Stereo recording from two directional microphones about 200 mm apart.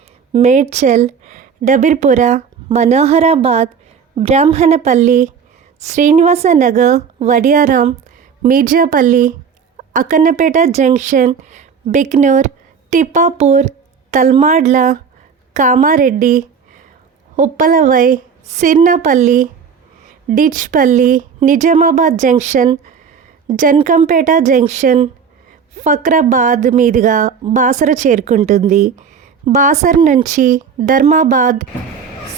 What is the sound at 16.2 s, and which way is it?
A woman's voice, 45° right (ahead or behind).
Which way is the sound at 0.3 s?
35° right (ahead or behind).